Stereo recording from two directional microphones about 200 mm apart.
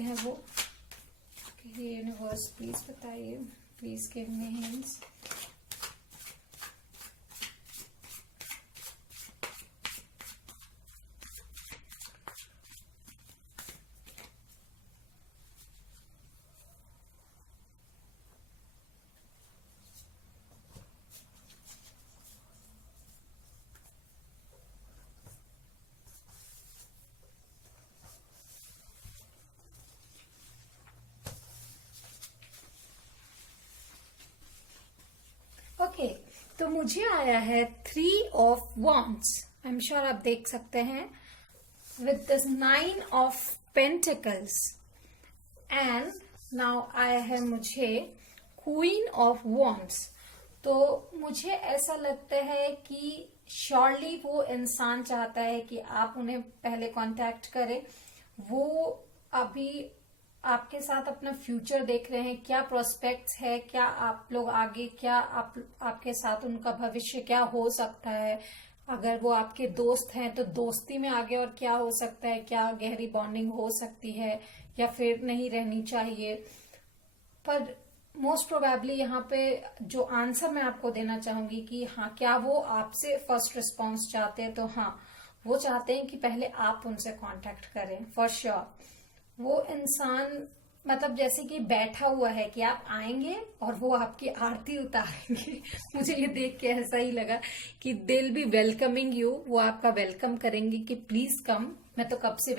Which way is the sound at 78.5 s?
40° right (ahead or behind).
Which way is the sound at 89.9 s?
40° right (ahead or behind).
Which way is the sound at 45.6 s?
45° right (ahead or behind).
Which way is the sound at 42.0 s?
45° right (ahead or behind).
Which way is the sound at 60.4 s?
40° right (ahead or behind).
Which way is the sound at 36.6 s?
45° right (ahead or behind).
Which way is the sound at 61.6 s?
40° right (ahead or behind).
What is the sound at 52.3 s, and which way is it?
A woman's voice, 40° right (ahead or behind).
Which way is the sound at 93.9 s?
45° right (ahead or behind).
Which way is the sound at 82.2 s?
45° right (ahead or behind).